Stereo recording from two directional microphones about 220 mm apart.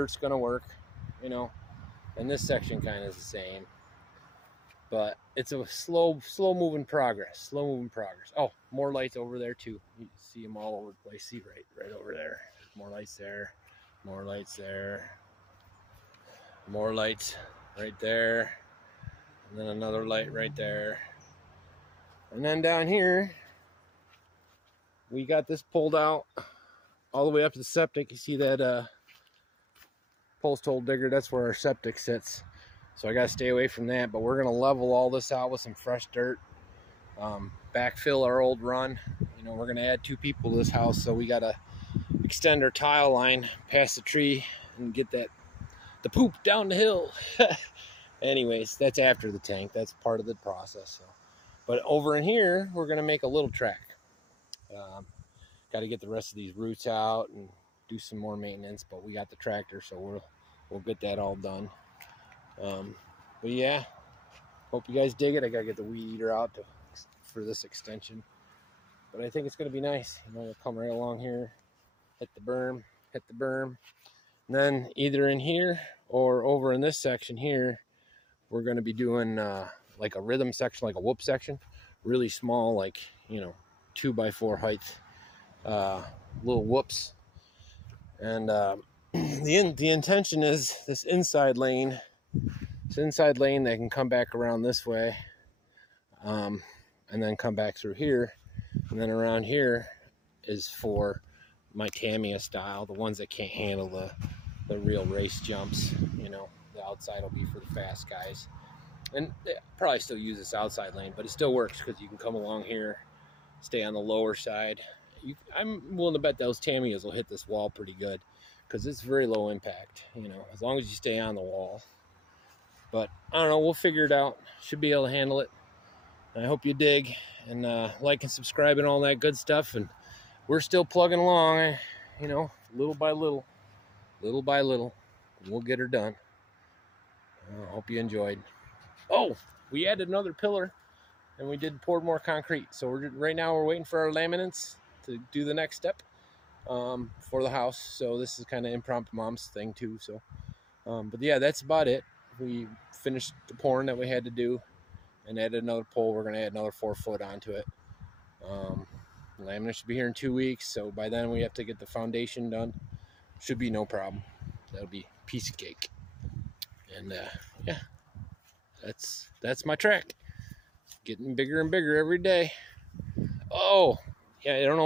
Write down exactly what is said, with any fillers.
it's gonna work, you know. And this section kind of is the same, but it's a slow, slow moving progress. Slow moving progress. Oh, more lights over there too. You see them all over the place. See right, right over there. More lights there. More lights there. More lights right there. And then another light right there. And then down here, we got this pulled out all the way up to the septic. You see that uh, post hole digger? That's where our septic sits. So I got to stay away from that. But we're going to level all this out with some fresh dirt. Um, backfill our old run. You know, we're going to add two people to this house. So we got to extend our tile line past the tree and get that the poop down the hill. Anyways, that's after the tank. That's part of the process. So, but over in here, we're going to make a little track. Um, got to get the rest of these roots out and do some more maintenance, but we got the tractor, so we'll we'll get that all done. Um, but yeah, hope you guys dig it. I gotta get the weed eater out to, for this extension, but I think it's gonna be nice. You know, we'll come right along here, hit the berm, hit the berm, and then either in here or over in this section here, we're gonna be doing uh, like a rhythm section, like a whoop section, really small, like, you know, two by four height uh, little whoops. And uh, the in, the intention is this inside lane, this inside lane that can come back around this way, um, and then come back through here, and then around here is for my Tamiya style, the ones that can't handle the the real race jumps. You know, the outside will be for the fast guys, and they probably still use this outside lane, but it still works because you can come along here, stay on the lower side. You, I'm willing to bet those Tamiyas will hit this wall pretty good because it's very low impact, you know, as long as you stay on the wall. But I don't know, we'll figure it out. Should be able to handle it. And I hope you dig, and uh, like and subscribe and all that good stuff. And we're still plugging along, you know, little by little, little by little. We'll get her done. I hope you enjoyed. Oh, we added another pillar, and we did pour more concrete. So we're right now we're waiting for our laminates to do the next step um, for the house. So this is kind of impromptu mom's thing too. So, um, but yeah, that's about it. We finished the pouring that we had to do, and added another pole. We're going to add another four foot onto it. Um, laminate should be here in two weeks. So by then we have to get the foundation done. Should be no problem. That'll be a piece of cake. And uh, yeah, that's that's my track. Getting bigger and bigger every day. Oh, yeah, I don't know.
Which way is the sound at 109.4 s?
20° left (ahead or behind).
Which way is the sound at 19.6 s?
20° left (ahead or behind).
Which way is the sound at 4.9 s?
15° left (ahead or behind).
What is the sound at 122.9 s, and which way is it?
Speech, 25° left (ahead or behind).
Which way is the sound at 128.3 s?
35° left (ahead or behind).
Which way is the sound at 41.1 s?
20° left (ahead or behind).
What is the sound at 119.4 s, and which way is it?
Speech, 25° left (ahead or behind).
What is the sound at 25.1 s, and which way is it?
A man's voice, 35° left (ahead or behind).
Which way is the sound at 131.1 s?
20° left (ahead or behind).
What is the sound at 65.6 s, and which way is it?
Speech, 15° left (ahead or behind).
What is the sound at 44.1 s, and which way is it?
Speech, 35° left (ahead or behind).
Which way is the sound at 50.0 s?
10° left (ahead or behind).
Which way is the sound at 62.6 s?
30° left (ahead or behind).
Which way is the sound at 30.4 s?
15° left (ahead or behind).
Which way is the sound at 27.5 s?
40° left (ahead or behind).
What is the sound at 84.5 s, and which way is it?
Speech, 15° left (ahead or behind).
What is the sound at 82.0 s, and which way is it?
Speech, 25° left (ahead or behind).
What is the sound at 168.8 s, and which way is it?
Speech, 5° left (ahead or behind).